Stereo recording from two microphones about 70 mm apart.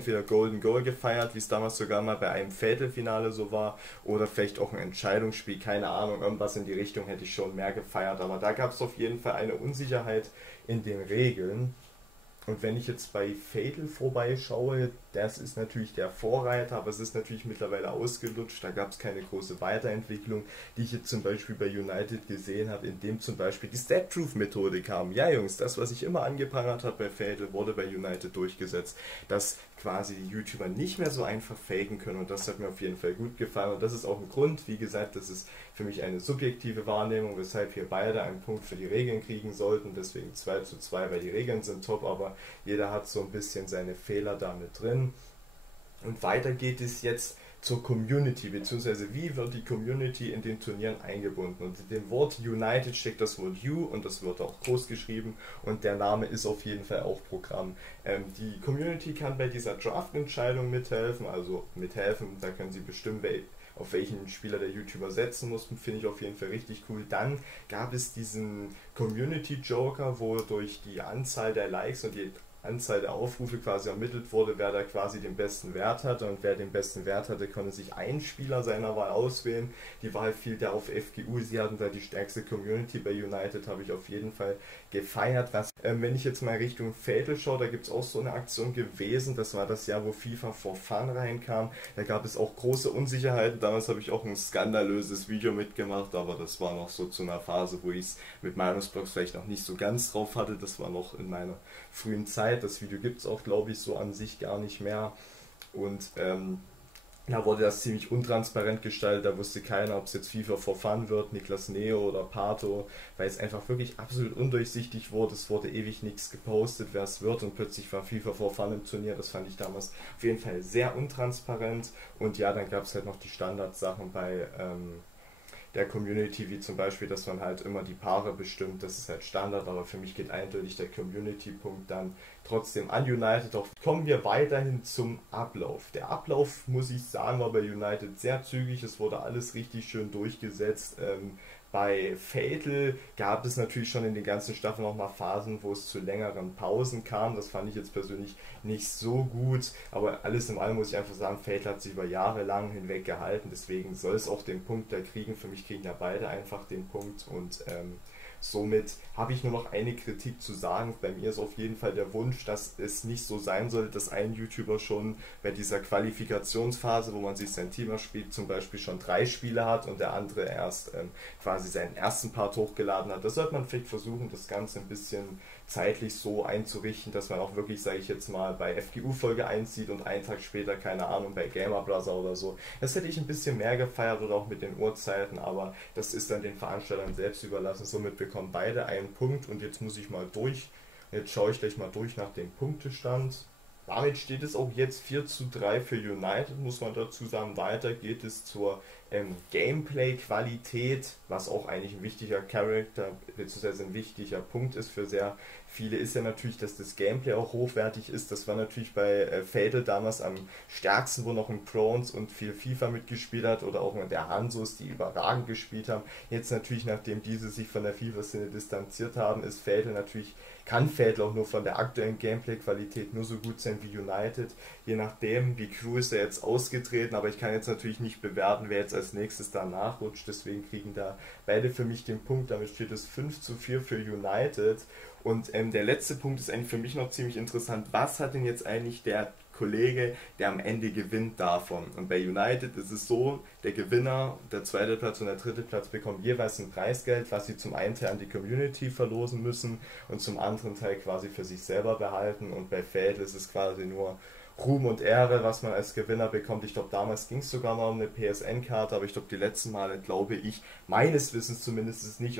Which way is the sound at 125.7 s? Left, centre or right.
Right.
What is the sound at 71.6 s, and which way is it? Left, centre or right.
Speech, right.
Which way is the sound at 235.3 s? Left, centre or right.
Right.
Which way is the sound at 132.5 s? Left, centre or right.
Right.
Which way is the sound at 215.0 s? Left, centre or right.
Right.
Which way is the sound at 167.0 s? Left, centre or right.
Right.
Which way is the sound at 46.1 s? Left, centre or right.
Right.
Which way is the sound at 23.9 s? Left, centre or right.
Right.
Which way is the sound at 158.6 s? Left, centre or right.
Right.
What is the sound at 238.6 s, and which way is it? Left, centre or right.
Speech, right.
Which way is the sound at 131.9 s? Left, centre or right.
Right.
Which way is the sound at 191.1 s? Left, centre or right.
Right.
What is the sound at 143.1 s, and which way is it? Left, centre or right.
Speech, right.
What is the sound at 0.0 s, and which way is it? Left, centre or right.
Speech, right.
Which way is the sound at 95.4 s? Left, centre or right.
Right.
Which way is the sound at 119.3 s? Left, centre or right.
Right.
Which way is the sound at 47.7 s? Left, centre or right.
Right.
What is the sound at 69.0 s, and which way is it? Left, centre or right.
Speech, right.